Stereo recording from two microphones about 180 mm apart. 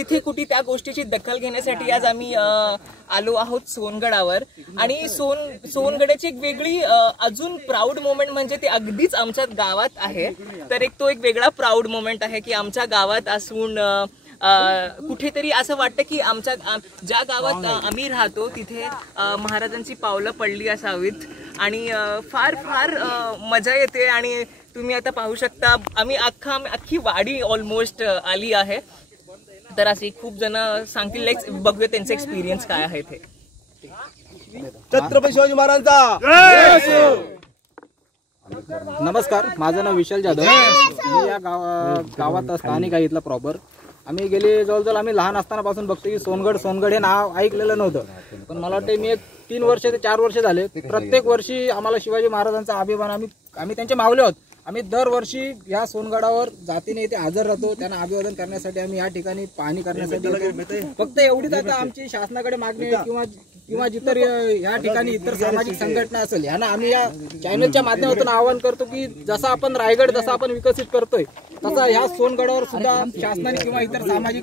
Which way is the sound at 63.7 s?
60° right (ahead or behind).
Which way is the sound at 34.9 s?
20° left (ahead or behind).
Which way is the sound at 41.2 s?
Centre (ahead or behind).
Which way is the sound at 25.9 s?
5° left (ahead or behind).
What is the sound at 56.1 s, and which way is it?
Speech, 20° right (ahead or behind).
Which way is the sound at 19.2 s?
20° right (ahead or behind).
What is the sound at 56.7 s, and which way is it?
Speech, 40° right (ahead or behind).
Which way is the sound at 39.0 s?
Centre (ahead or behind).